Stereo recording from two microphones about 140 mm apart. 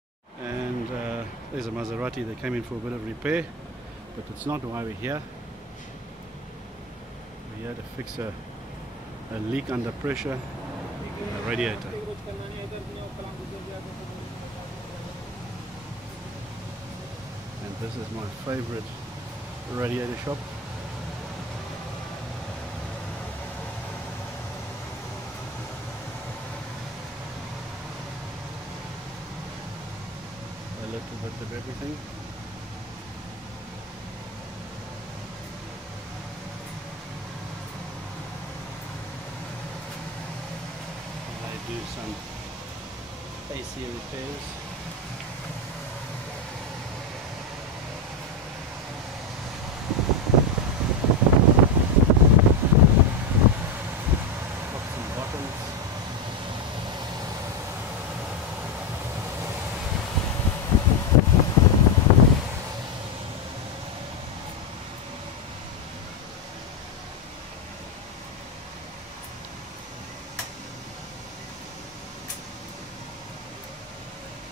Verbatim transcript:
And uh, there's a Maserati that came in for a bit of repair, but it's not why we're here. We're here to fix a, a leak under pressure in the radiator. And this is my favorite radiator shop. A little bit of everything. I do some A C repairs. Tops and bottoms.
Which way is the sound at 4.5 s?
20° right (ahead or behind).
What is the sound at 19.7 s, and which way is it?
Speech, 20° right (ahead or behind).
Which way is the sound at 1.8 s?
10° right (ahead or behind).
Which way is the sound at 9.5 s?
10° right (ahead or behind).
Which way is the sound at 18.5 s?
25° right (ahead or behind).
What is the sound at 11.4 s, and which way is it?
Speech, 5° right (ahead or behind).